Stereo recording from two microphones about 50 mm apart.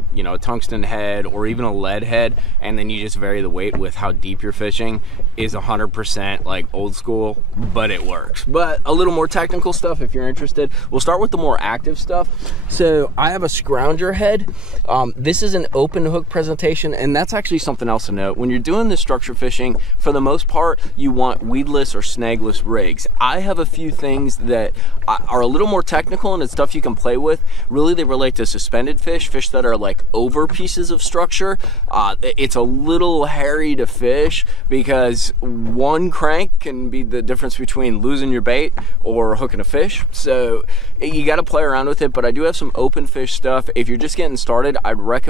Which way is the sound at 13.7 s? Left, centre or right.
Right.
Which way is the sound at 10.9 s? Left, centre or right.
Centre.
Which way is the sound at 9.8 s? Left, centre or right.
Centre.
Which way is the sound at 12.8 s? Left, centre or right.
Right.